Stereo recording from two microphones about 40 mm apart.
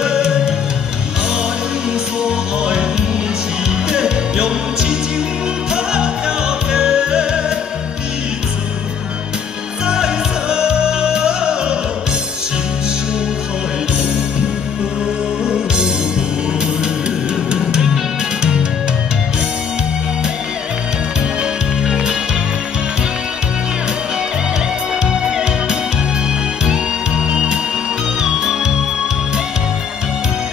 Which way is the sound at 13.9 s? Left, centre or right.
Right.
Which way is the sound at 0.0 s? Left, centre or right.
Right.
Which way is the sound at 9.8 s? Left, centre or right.
Right.